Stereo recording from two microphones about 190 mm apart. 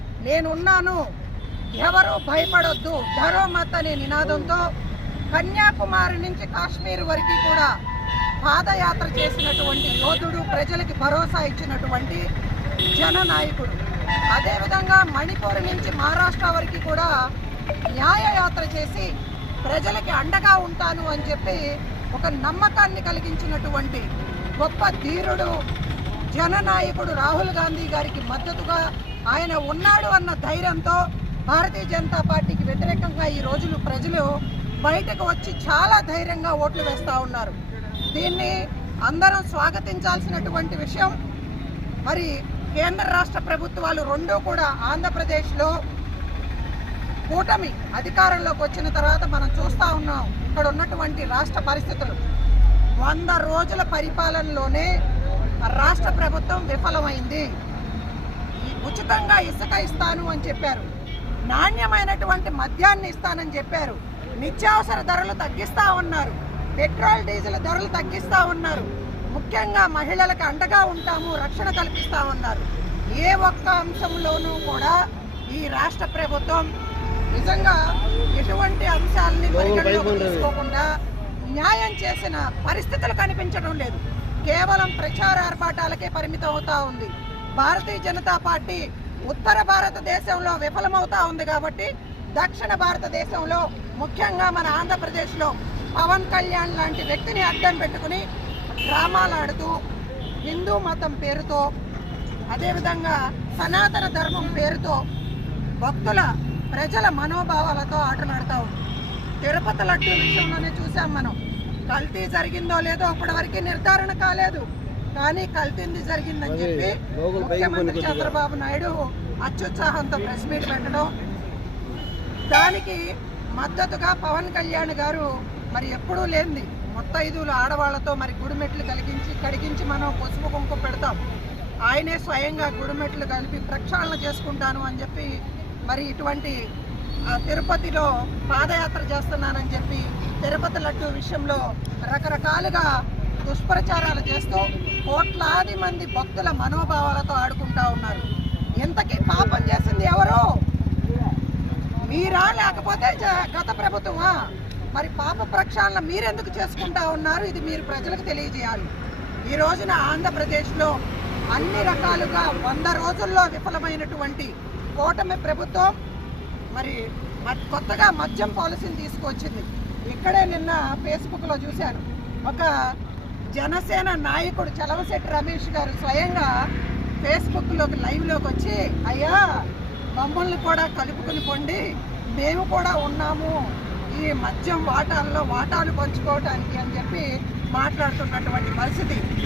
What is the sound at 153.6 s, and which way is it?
Speech, 20° right (ahead or behind).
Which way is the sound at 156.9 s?
15° right (ahead or behind).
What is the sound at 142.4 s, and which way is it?
Speech, 25° right (ahead or behind).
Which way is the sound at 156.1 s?
Centre (ahead or behind).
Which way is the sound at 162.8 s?
15° right (ahead or behind).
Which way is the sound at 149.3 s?
20° right (ahead or behind).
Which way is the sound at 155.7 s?
20° right (ahead or behind).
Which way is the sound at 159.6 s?
15° right (ahead or behind).